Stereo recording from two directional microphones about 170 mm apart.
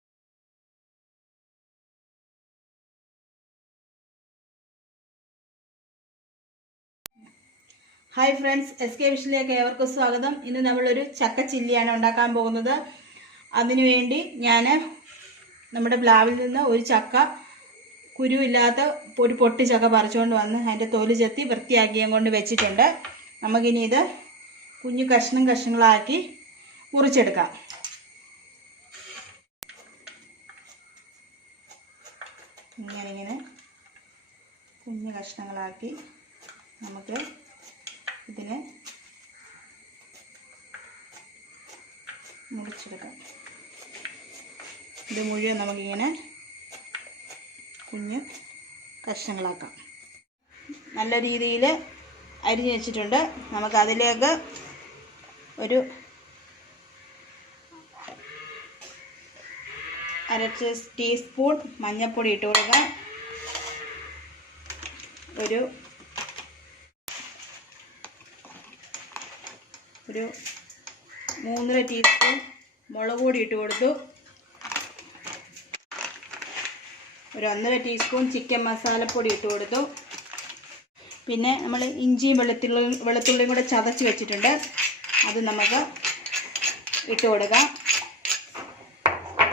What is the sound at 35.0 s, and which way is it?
A woman's voice, 80° right.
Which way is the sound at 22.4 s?
65° right (ahead or behind).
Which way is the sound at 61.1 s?
35° left (ahead or behind).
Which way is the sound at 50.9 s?
15° left (ahead or behind).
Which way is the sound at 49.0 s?
70° right (ahead or behind).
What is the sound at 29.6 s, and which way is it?
Tick-tock, centre (ahead or behind).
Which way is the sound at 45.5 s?
85° right.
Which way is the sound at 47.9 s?
90° right.